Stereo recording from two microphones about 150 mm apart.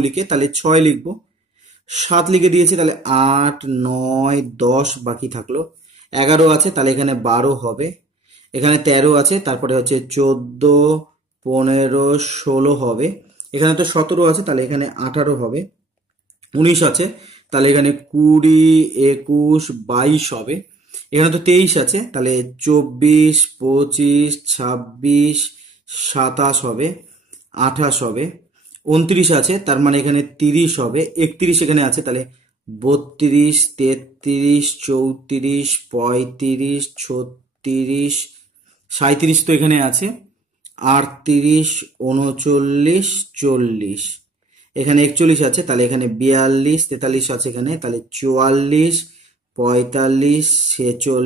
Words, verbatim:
লিখে তাহলে ছয় লিখব, সাত লিখে দিয়েছি তাহলে আট নয় দশ বাকি থাকলো, এগারো আছে তাহলে এখানে বারো হবে, এখানে তেরো আছে তারপরে হচ্ছে চোদ্দ পনেরো ষোলো হবে, এখানে তো সতেরো আছে তাহলে এখানে আঠারো হবে, উনিশ আছে তাহলে এখানে কুড়ি একুশ বাইশ হবে, এখানে তো তেইশ আছে তাহলে চব্বিশ পঁচিশ ছাব্বিশ সাতাশ হবে, আঠাশ হবে, উনত্রিশ আছে তার মানে এখানে তিরিশ হবে, একত্রিশ এখানে আছে তাহলে বত্রিশ তেত্রিশ চৌত্রিশ পঁয়ত্রিশ ছত্রিশ সাঁত্রিশ তো এখানে আছে, আটত্রিশ উনচল্লিশ চল্লিশ, এখানে একচল্লিশ আছে তাহলে এখানে বিয়াল্লিশ, তেতাল্লিশ আছে এখানে তাহলে চুয়াল্লিশ পঁয়তাল্লিশ ছেচল্লিশ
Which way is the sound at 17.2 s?
45° right (ahead or behind).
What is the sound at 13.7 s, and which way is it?
Speech, 30° right (ahead or behind).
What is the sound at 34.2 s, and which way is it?
Speech, 45° right (ahead or behind).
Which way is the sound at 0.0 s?
50° right (ahead or behind).